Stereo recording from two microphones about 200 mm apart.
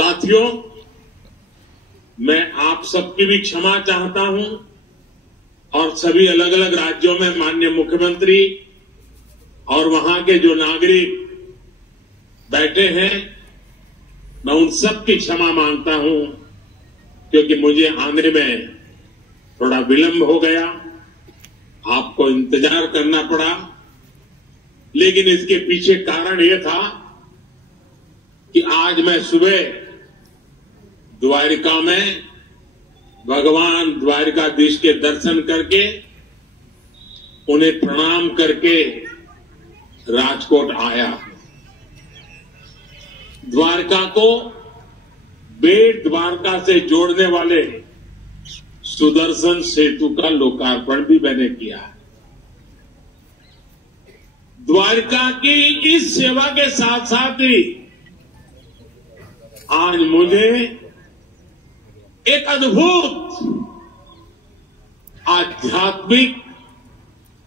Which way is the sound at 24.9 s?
35° left (ahead or behind).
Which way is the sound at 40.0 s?
30° left (ahead or behind).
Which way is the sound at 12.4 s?
35° left (ahead or behind).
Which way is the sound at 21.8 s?
35° left (ahead or behind).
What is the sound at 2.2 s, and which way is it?
A man's voice, 35° left (ahead or behind).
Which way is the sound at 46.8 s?
35° left (ahead or behind).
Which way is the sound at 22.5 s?
35° left (ahead or behind).